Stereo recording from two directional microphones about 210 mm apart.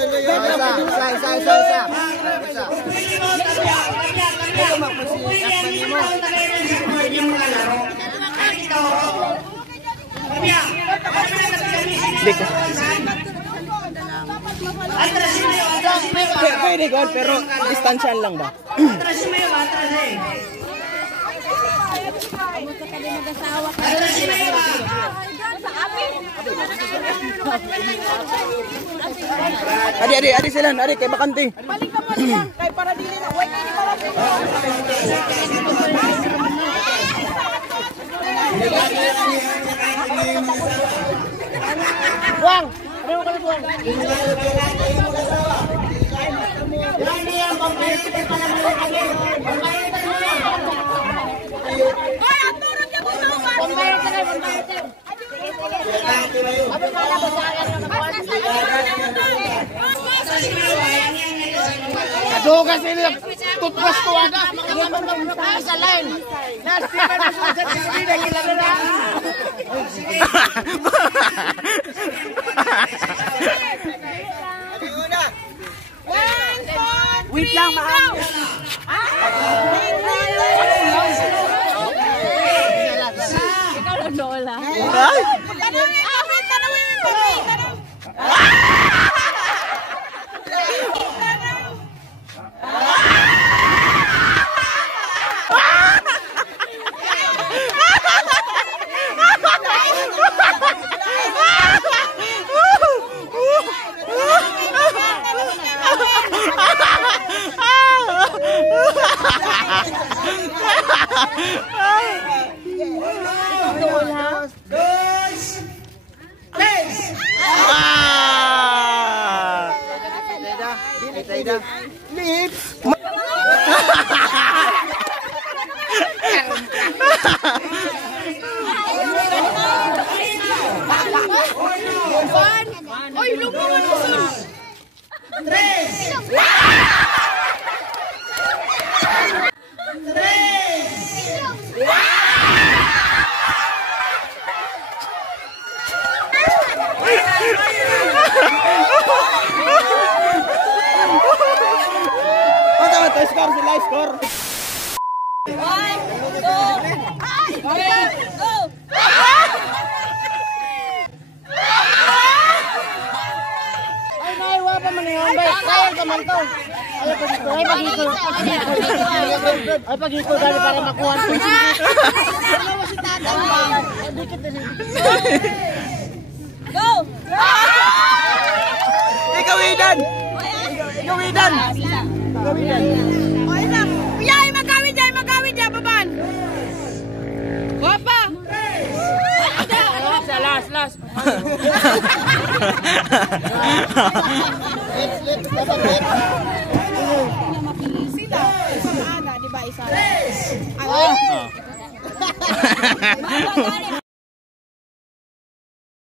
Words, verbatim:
Isa, isa, isa, isa. Ito magpasikas pa mo. Hindi mo kalaro. Ito. Dika. Pwede gol, pero distansyan lang ba? Atrasin mo yung atras eh. Atrasin mo yung Adi, adi, adi sila, adi, kay bakanting. Balik ka mo niya, kay para dili na. Wait, hindi ka lang. Buang! Ano ka na buang? Hindi yan, pampahitin pa naman yung kami. Pampahitin mo yan. Ay, ang turot niya mo na. Pampahitin na, pampahitin. Apa mana besar aduh kasi tutwas ko ada sa line nasti pa na sa hindi na kilala wait lang mahal ikaw lang Lola ay lips. Oy, lumawan mo son. Tres. Score sila, score. One, two, three, go. Ay, naiwa pa man yung bay. Kaya ka man to. Ay, pag-ito. Ay, pag-ito. Ay, pag-ito. Dali para makuha. Ano mo si tatang ba? Ay, dikit na siya. Go! Ikaw, Idan! Ikaw, Idan! Gawin yan. O, isa. Yay, magawin dyan, magawin dyan, baban. Wapa. Last, last. Let's, let's, let's, let's. Sila. Ana, di ba, isa? Ako.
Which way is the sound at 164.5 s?
15° left (ahead or behind).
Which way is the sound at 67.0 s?
10° left (ahead or behind).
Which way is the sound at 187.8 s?
30° right (ahead or behind).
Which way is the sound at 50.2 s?
5° left (ahead or behind).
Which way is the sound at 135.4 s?
45° right (ahead or behind).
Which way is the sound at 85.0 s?
Centre (ahead or behind).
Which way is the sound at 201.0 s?
25° left (ahead or behind).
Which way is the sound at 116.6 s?
50° right (ahead or behind).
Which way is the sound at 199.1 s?
15° right (ahead or behind).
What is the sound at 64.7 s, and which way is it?
Speech, 25° left (ahead or behind).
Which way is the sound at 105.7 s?
Centre (ahead or behind).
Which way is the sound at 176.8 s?
Centre (ahead or behind).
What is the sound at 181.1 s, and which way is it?
Speech, centre (ahead or behind).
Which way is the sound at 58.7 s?
55° right (ahead or behind).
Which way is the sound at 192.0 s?
10° right (ahead or behind).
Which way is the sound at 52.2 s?
55° right (ahead or behind).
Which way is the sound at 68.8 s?
30° right (ahead or behind).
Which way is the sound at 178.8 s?
20° right (ahead or behind).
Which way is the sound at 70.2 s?
5° left (ahead or behind).